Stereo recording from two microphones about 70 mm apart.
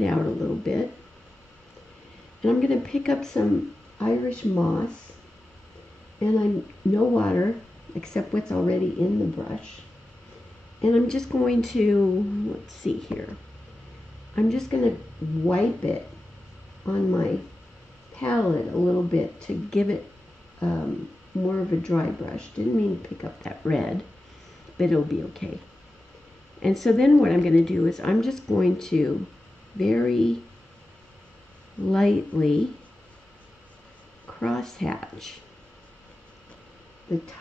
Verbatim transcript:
out a little bit. And I'm going to pick up some Irish moss, and I'm no water except what's already in the brush. And I'm just going to, let's see here, I'm just going to wipe it on my palette a little bit to give it um, more of a dry brush. Didn't mean to pick up that red, but it'll be okay. And so then what I'm going to do is I'm just going to very lightly crosshatch the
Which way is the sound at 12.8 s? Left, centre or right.
Centre.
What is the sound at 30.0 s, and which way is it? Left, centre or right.
Speech, centre.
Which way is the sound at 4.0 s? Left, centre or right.
Centre.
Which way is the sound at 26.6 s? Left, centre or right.
Centre.